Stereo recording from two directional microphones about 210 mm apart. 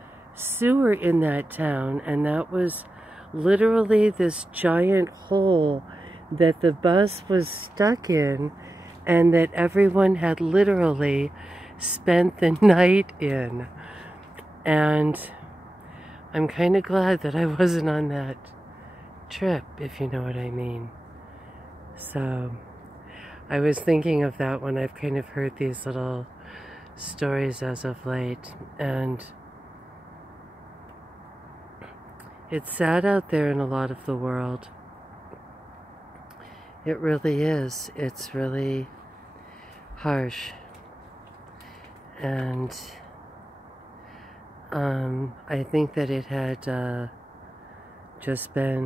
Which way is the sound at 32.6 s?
5° right (ahead or behind).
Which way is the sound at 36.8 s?
5° left (ahead or behind).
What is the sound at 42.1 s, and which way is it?
Speech, centre (ahead or behind).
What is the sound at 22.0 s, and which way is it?
Speech, 5° right (ahead or behind).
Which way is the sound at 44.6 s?
Centre (ahead or behind).